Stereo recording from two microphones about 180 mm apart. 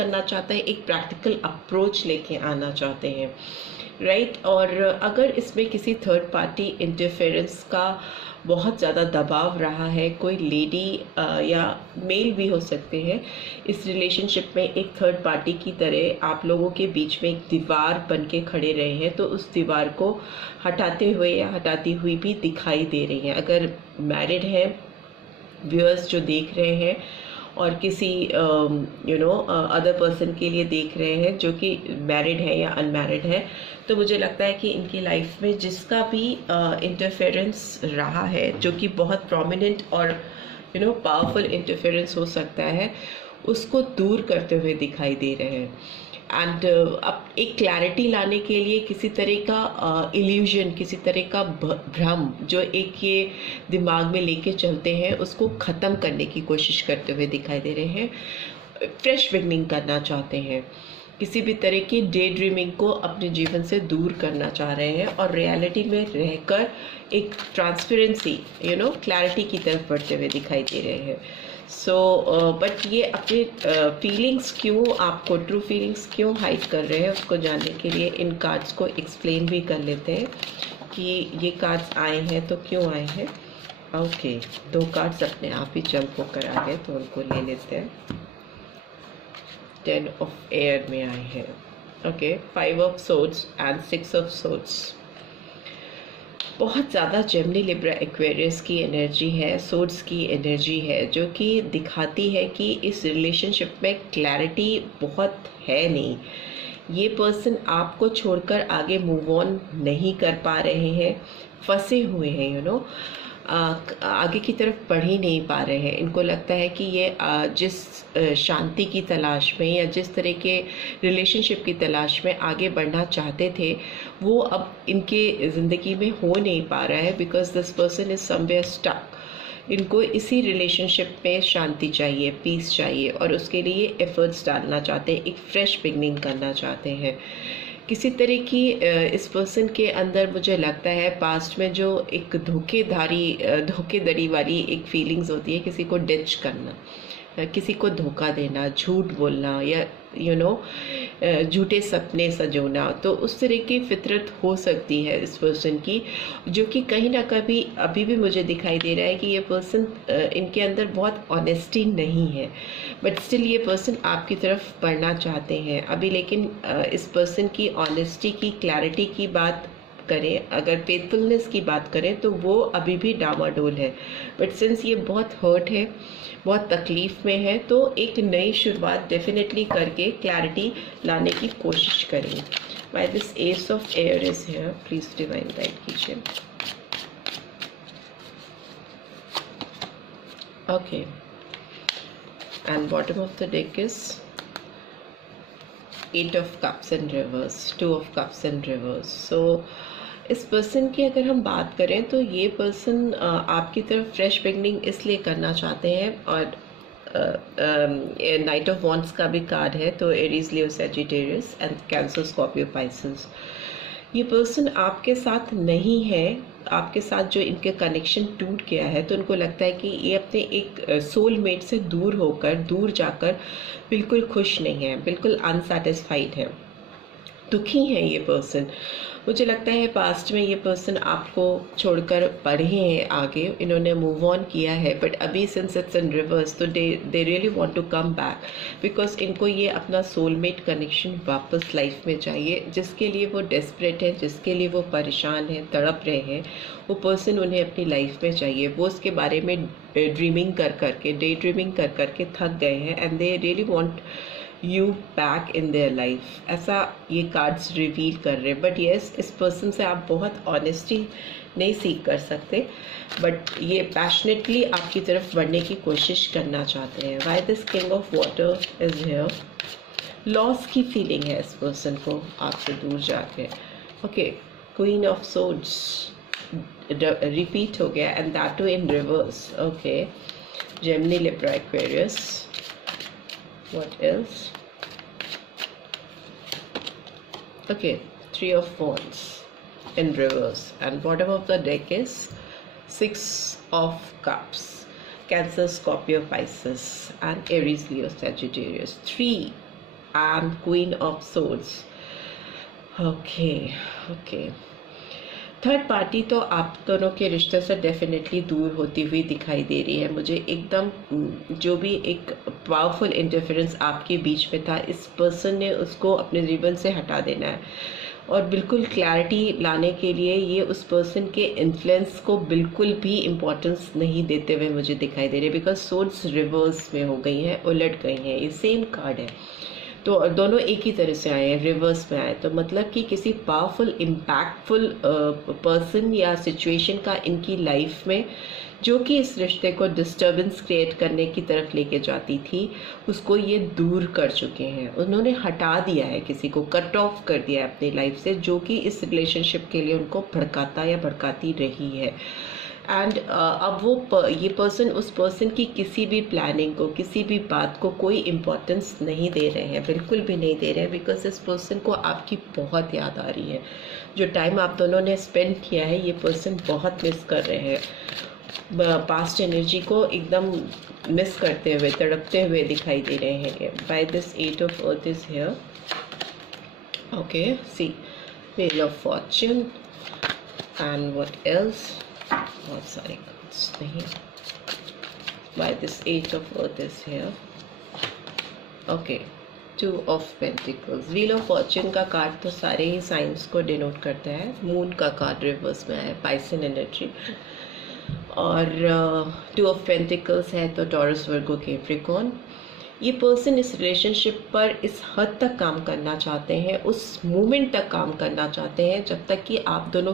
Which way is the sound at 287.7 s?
40° right (ahead or behind).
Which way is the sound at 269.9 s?
30° right (ahead or behind).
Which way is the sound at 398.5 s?
40° right (ahead or behind).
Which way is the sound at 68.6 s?
40° right (ahead or behind).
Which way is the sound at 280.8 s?
40° right (ahead or behind).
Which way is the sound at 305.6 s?
35° right (ahead or behind).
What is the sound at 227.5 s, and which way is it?
Speech, 35° right (ahead or behind).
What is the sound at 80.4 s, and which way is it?
Speech, 20° right (ahead or behind).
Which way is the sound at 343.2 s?
35° right (ahead or behind).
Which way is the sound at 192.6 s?
40° right (ahead or behind).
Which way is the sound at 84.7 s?
40° right (ahead or behind).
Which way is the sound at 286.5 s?
25° right (ahead or behind).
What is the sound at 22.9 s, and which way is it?
Speech, 40° right (ahead or behind).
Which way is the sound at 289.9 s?
40° right (ahead or behind).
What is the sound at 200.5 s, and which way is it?
Speech, 40° right (ahead or behind).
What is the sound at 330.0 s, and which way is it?
A woman's voice, 35° right (ahead or behind).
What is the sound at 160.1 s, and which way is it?
Speech, 40° right (ahead or behind).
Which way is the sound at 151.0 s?
40° right (ahead or behind).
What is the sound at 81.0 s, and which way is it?
Speech, 45° right (ahead or behind).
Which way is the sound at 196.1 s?
40° right (ahead or behind).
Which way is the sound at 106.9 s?
40° right (ahead or behind).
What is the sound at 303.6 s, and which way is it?
Speech, 40° right (ahead or behind).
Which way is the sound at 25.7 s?
35° right (ahead or behind).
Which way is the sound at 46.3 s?
40° right (ahead or behind).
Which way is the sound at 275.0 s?
35° right (ahead or behind).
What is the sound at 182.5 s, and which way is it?
Speech, 40° right (ahead or behind).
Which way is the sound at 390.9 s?
40° right (ahead or behind).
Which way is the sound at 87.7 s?
40° right (ahead or behind).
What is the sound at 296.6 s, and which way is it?
Speech, 45° right (ahead or behind).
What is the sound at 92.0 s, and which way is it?
Speech, 40° right (ahead or behind).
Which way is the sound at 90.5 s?
45° right (ahead or behind).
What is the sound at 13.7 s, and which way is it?
Speech, 35° right (ahead or behind).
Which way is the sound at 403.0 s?
35° right (ahead or behind).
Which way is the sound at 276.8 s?
40° right (ahead or behind).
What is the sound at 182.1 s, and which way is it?
Speech, 45° right (ahead or behind).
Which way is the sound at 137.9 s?
40° right (ahead or behind).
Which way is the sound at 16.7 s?
35° right (ahead or behind).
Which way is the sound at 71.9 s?
40° right (ahead or behind).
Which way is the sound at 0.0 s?
40° right (ahead or behind).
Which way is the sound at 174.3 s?
40° right (ahead or behind).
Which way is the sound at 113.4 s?
40° right (ahead or behind).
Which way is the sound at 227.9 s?
40° right (ahead or behind).